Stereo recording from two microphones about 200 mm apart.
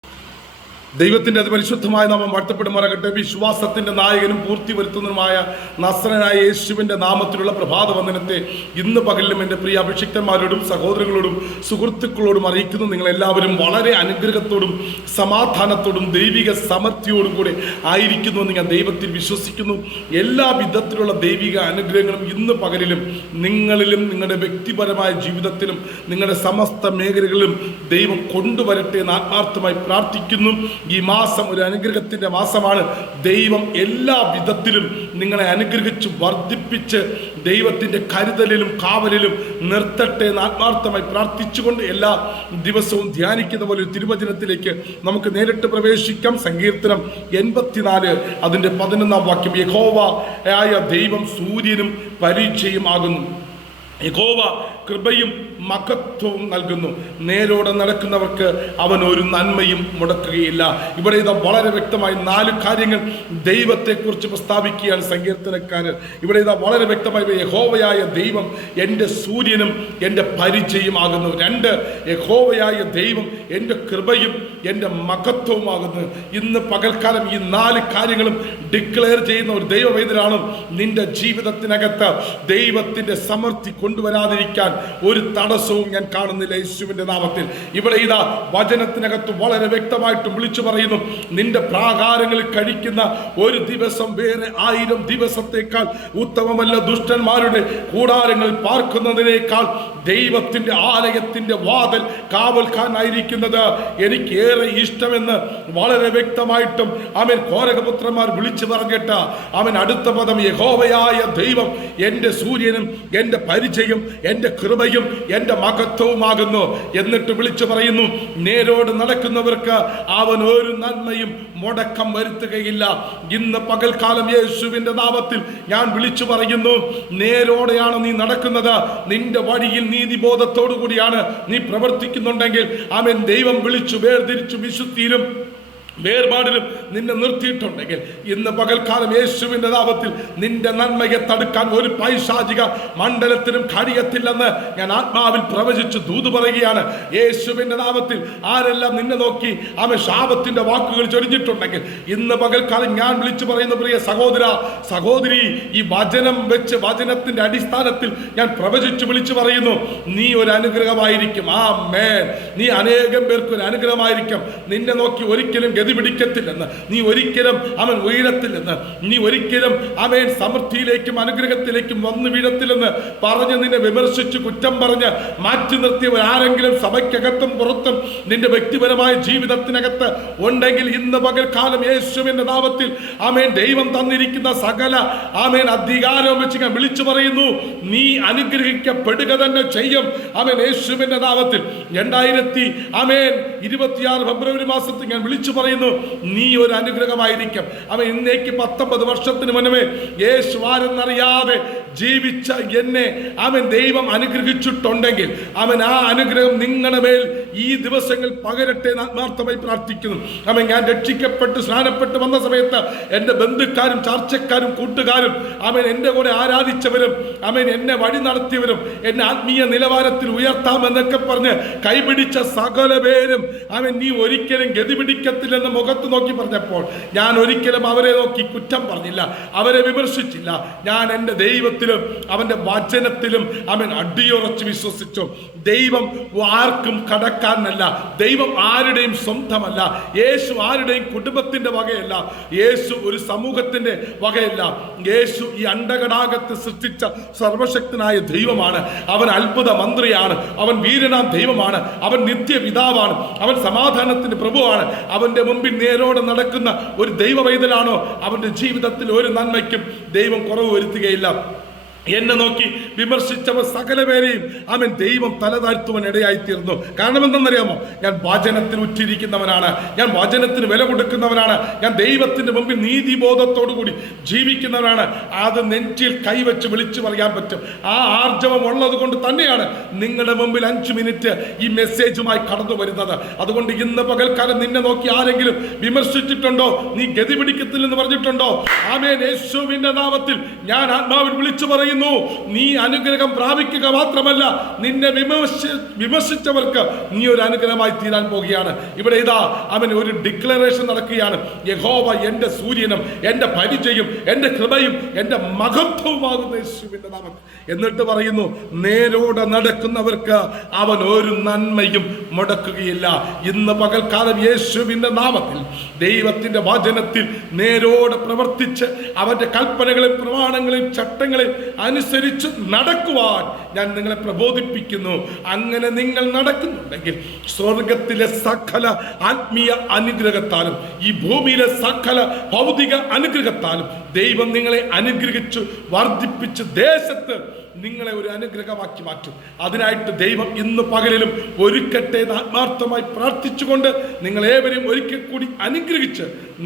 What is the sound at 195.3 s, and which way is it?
A man's voice, 15° left (ahead or behind).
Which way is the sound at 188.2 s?
10° left (ahead or behind).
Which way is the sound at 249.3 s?
15° left (ahead or behind).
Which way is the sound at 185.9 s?
15° left (ahead or behind).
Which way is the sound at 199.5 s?
15° left (ahead or behind).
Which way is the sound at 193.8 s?
15° left (ahead or behind).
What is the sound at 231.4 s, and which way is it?
A man's voice, 15° left (ahead or behind).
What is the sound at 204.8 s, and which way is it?
A man's voice, 15° left (ahead or behind).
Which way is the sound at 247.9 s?
15° left (ahead or behind).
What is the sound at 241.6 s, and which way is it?
A man's voice, 15° left (ahead or behind).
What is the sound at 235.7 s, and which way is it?
A man's voice, 15° left (ahead or behind).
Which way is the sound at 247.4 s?
Centre (ahead or behind).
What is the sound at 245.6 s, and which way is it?
A man's voice, 10° left (ahead or behind).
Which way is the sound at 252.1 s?
15° left (ahead or behind).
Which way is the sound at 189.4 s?
50° left (ahead or behind).